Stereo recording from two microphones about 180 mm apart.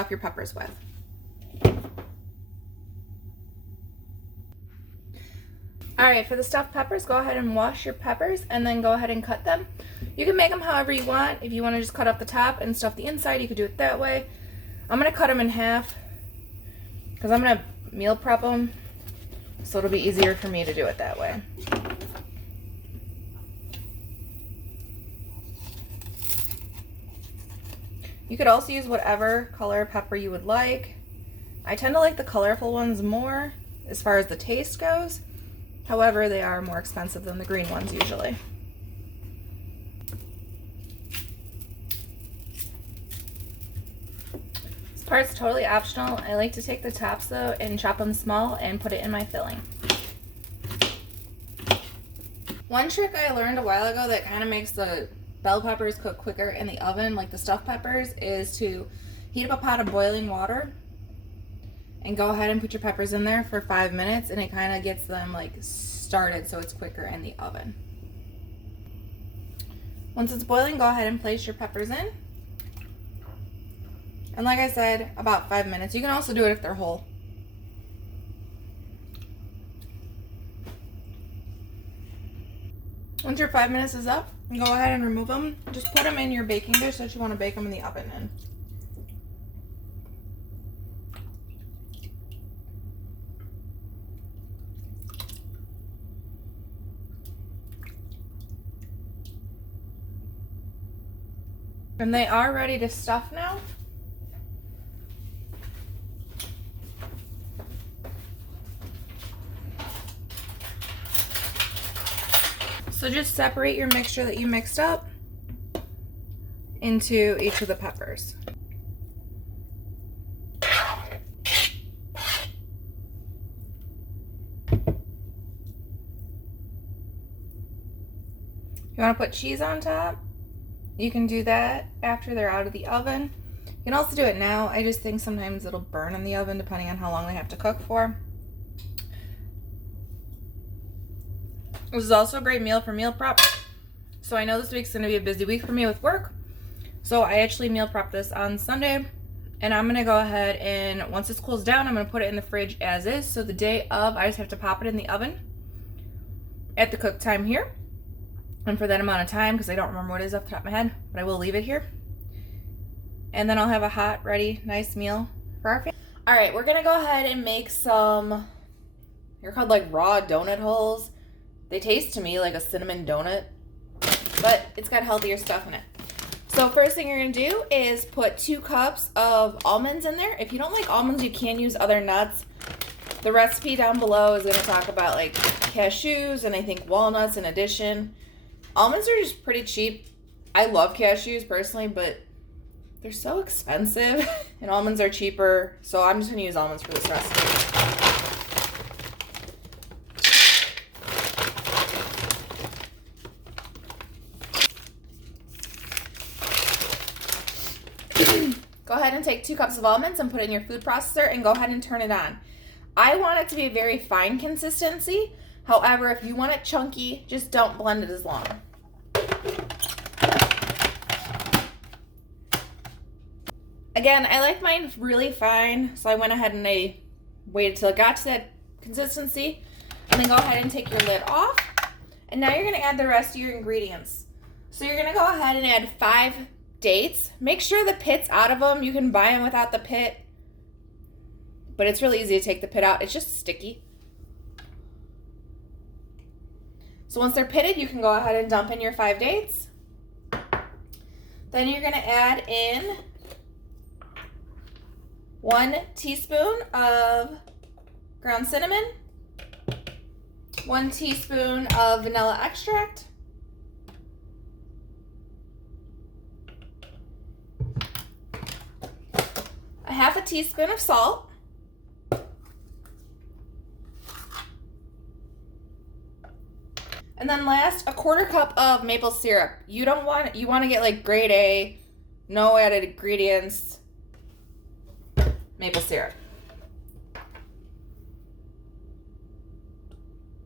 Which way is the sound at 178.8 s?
30° left (ahead or behind).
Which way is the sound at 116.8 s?
10° right (ahead or behind).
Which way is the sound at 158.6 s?
10° right (ahead or behind).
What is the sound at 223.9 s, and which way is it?
A woman's voice, 30° left (ahead or behind).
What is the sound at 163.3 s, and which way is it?
Speech, 5° right (ahead or behind).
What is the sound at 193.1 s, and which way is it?
Speech, 30° left (ahead or behind).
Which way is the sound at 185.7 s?
30° left (ahead or behind).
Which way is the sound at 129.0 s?
5° right (ahead or behind).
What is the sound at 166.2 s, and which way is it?
A woman's voice, 25° left (ahead or behind).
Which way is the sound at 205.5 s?
15° left (ahead or behind).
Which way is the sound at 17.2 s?
10° right (ahead or behind).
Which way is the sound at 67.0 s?
25° left (ahead or behind).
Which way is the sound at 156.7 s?
10° right (ahead or behind).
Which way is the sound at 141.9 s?
Centre (ahead or behind).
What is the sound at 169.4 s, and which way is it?
A woman's voice, 25° left (ahead or behind).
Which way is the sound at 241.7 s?
30° left (ahead or behind).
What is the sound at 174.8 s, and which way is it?
A woman's voice, 25° left (ahead or behind).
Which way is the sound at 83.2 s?
20° left (ahead or behind).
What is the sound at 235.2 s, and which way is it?
A woman's voice, 25° left (ahead or behind).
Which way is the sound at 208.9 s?
25° left (ahead or behind).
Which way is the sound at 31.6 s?
10° right (ahead or behind).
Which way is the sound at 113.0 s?
5° right (ahead or behind).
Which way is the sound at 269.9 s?
30° left (ahead or behind).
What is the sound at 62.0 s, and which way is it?
A woman's voice, 25° left (ahead or behind).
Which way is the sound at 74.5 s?
15° left (ahead or behind).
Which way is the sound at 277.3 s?
25° left (ahead or behind).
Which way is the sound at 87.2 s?
20° left (ahead or behind).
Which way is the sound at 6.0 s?
15° right (ahead or behind).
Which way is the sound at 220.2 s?
5° left (ahead or behind).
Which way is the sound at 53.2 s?
30° left (ahead or behind).